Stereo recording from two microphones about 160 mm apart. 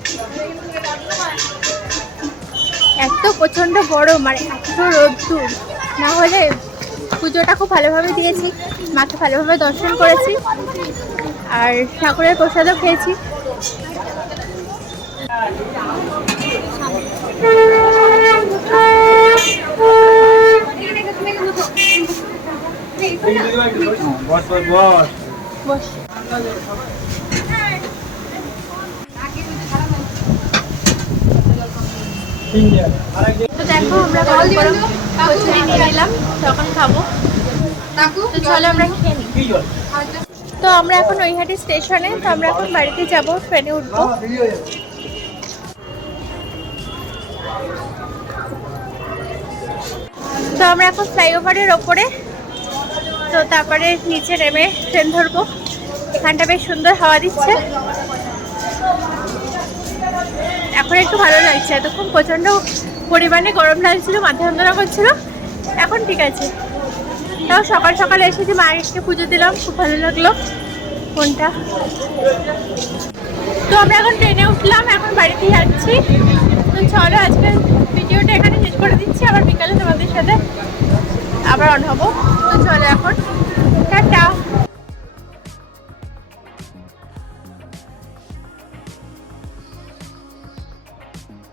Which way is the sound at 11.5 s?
15° left (ahead or behind).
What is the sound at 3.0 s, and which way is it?
A woman's voice, 20° left (ahead or behind).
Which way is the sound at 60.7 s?
10° left (ahead or behind).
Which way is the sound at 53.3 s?
10° left (ahead or behind).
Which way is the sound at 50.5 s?
15° left (ahead or behind).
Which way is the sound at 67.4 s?
15° left (ahead or behind).